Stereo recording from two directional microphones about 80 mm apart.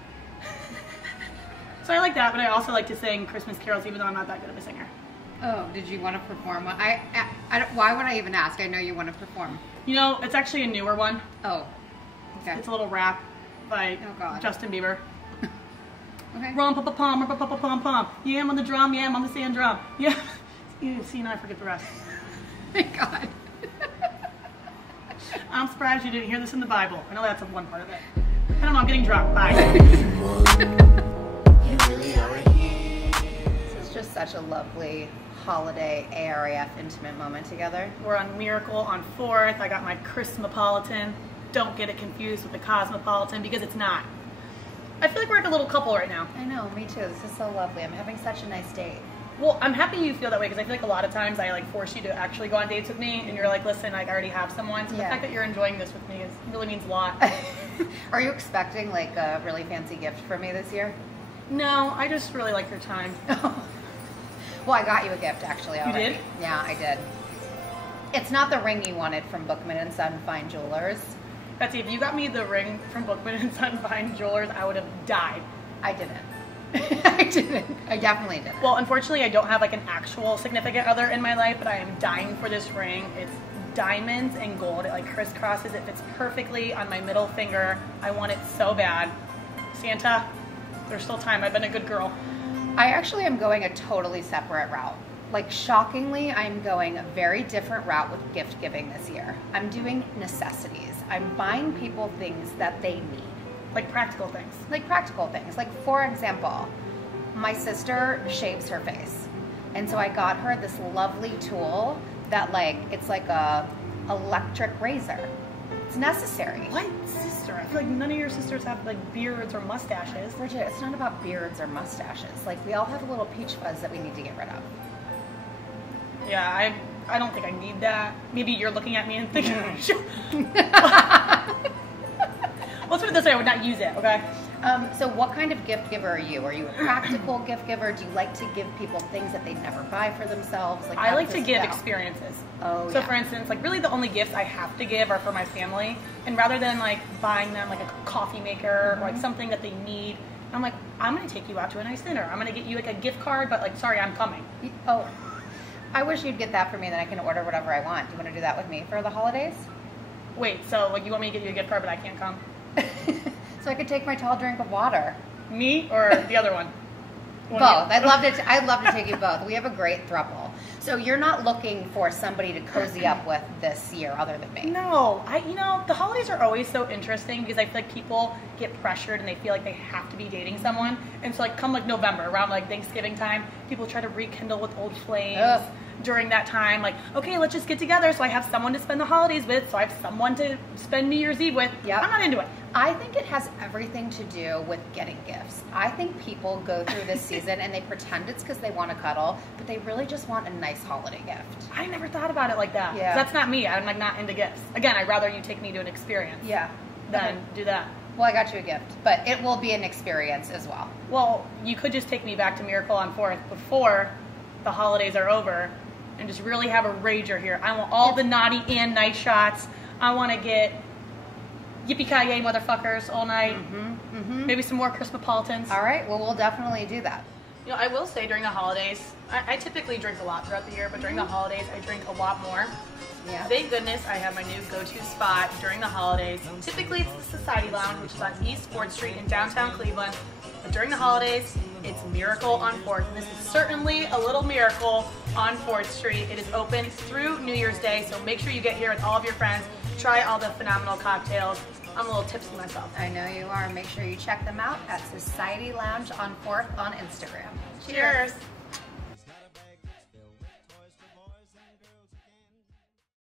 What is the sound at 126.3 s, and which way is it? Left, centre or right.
A woman's voice, centre.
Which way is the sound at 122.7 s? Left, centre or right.
Centre.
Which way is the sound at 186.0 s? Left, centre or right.
Centre.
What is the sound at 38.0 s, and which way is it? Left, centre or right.
A woman's voice, centre.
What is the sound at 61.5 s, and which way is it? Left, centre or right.
A woman's voice, centre.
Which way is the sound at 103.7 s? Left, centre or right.
Centre.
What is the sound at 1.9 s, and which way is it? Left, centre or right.
A woman's voice, centre.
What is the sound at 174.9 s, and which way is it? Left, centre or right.
A woman's voice, centre.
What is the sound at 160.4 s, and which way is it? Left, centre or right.
A woman's voice, centre.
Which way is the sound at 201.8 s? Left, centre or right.
Centre.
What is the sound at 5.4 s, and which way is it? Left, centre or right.
A woman's voice, centre.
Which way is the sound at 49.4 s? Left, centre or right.
Centre.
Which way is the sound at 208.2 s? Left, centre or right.
Centre.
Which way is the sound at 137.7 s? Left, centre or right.
Centre.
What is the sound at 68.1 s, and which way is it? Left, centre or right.
A woman's voice, centre.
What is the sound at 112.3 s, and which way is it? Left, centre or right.
A woman's voice, centre.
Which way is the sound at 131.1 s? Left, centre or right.
Centre.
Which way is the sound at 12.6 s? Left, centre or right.
Centre.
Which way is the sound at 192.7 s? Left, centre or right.
Centre.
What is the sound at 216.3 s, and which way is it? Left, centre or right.
A woman's voice, centre.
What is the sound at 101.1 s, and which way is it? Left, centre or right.
A woman's voice, centre.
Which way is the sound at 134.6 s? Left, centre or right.
Centre.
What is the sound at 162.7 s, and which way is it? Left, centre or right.
A woman's voice, centre.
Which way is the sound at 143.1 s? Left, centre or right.
Centre.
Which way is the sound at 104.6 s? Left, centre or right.
Centre.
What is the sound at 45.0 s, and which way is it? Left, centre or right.
A woman's voice, centre.